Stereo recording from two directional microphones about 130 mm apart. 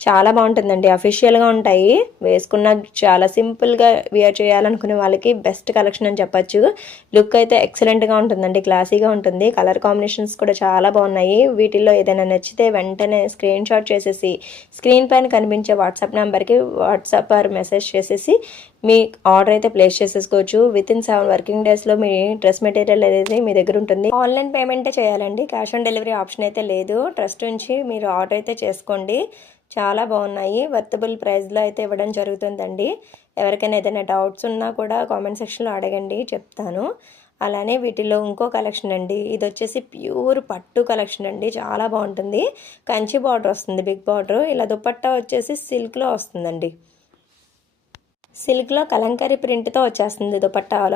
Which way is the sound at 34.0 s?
15° left (ahead or behind).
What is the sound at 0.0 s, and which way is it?
A woman's voice, 15° left (ahead or behind).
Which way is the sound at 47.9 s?
20° left (ahead or behind).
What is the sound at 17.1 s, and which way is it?
Speech, 10° left (ahead or behind).